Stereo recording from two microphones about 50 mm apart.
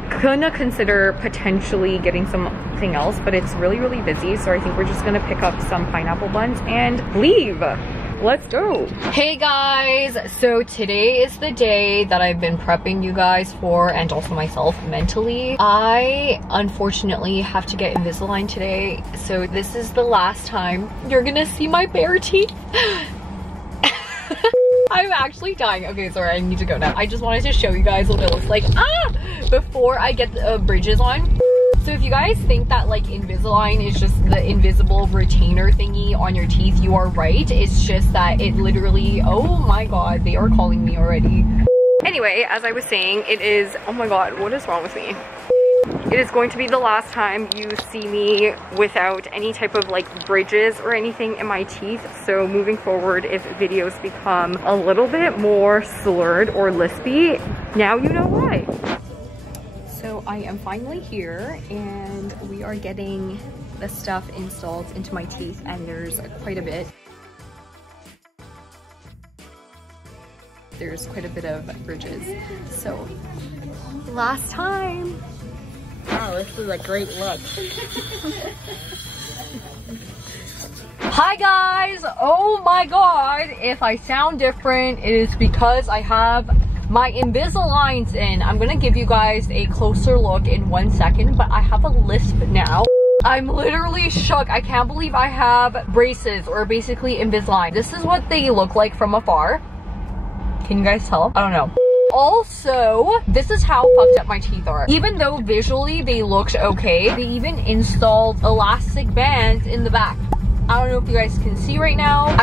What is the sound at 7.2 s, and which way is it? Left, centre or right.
Speech, centre.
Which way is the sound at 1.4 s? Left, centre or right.
Centre.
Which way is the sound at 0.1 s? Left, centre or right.
Centre.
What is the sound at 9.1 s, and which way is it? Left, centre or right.
A woman's voice, left.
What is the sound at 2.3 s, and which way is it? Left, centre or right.
A woman's voice, left.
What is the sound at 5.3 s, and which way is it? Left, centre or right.
Speech, centre.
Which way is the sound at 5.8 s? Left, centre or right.
Left.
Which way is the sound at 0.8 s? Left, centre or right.
Left.